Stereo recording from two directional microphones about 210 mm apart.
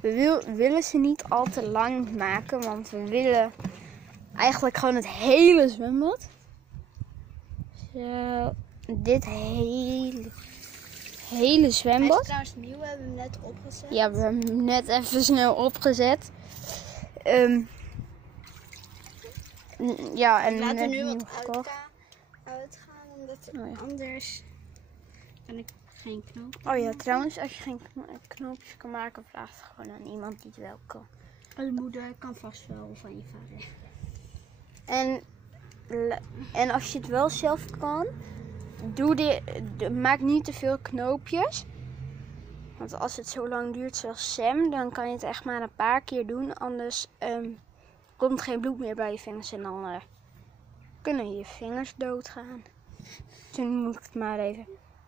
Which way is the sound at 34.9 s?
5° left (ahead or behind).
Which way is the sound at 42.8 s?
5° left (ahead or behind).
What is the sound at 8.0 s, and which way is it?
Speech, 25° right (ahead or behind).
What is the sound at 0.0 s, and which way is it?
Speech, 15° right (ahead or behind).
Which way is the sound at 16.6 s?
20° right (ahead or behind).